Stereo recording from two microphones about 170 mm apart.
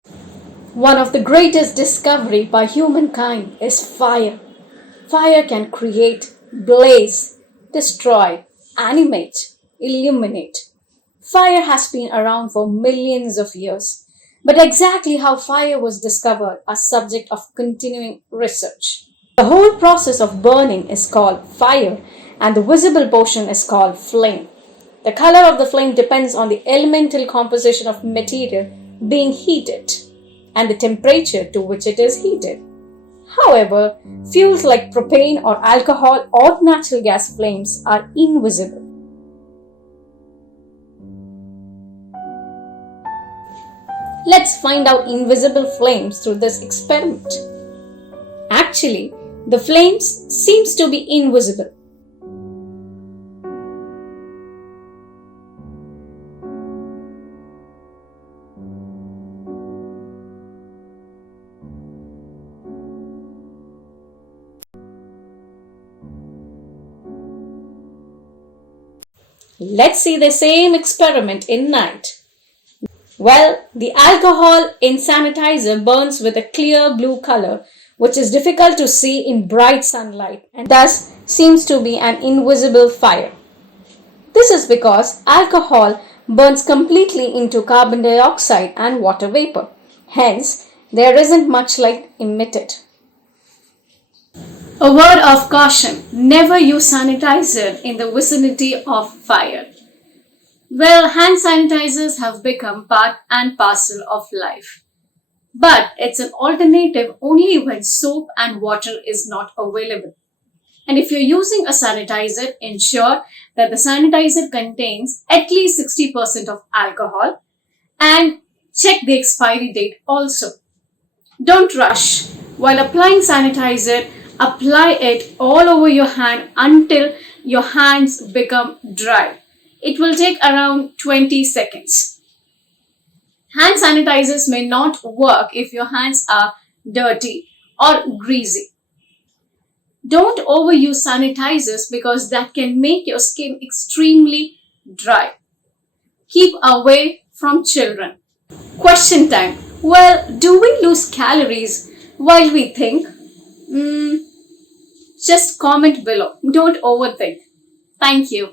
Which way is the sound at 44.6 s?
25° left (ahead or behind).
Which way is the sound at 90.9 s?
25° left (ahead or behind).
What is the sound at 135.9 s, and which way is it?
A woman's voice, 5° left (ahead or behind).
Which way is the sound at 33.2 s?
25° left (ahead or behind).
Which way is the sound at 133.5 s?
5° left (ahead or behind).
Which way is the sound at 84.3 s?
25° left (ahead or behind).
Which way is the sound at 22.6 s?
25° left (ahead or behind).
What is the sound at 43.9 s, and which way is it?
Music, 10° right (ahead or behind).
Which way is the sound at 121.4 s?
Centre (ahead or behind).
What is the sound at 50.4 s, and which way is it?
A woman's voice, 40° left (ahead or behind).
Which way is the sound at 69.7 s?
35° left (ahead or behind).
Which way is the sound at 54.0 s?
Centre (ahead or behind).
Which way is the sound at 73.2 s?
40° left (ahead or behind).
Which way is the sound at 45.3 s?
25° left (ahead or behind).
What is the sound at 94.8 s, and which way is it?
A woman's voice, 5° left (ahead or behind).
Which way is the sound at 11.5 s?
30° left (ahead or behind).